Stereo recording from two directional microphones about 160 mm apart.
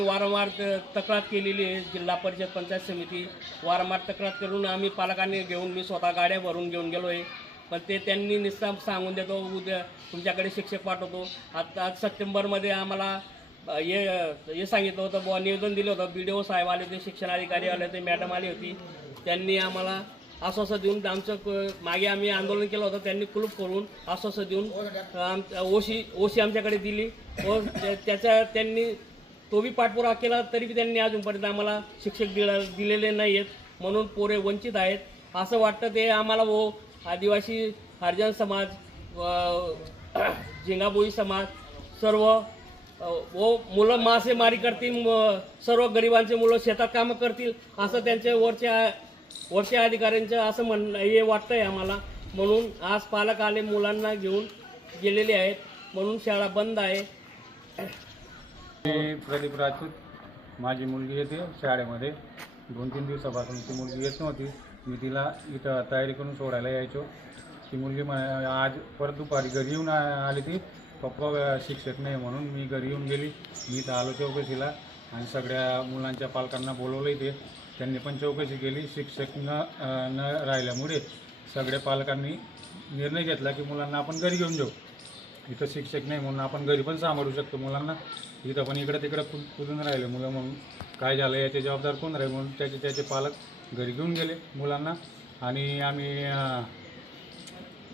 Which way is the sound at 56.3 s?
30° right (ahead or behind).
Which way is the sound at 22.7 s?
30° right (ahead or behind).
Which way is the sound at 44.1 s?
10° right (ahead or behind).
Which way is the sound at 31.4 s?
30° right (ahead or behind).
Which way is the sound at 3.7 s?
10° right (ahead or behind).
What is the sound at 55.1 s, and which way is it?
A man's voice, 5° left (ahead or behind).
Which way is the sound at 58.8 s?
25° right (ahead or behind).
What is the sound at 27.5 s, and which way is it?
Speech, 35° right (ahead or behind).